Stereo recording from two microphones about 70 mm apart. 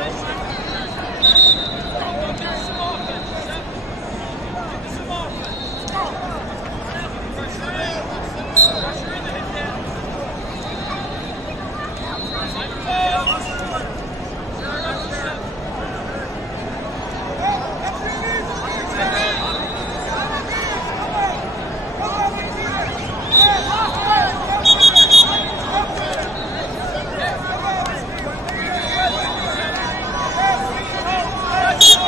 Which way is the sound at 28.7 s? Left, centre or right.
Right.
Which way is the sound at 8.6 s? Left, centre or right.
Right.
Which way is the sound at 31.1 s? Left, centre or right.
Right.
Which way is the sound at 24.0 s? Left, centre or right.
Right.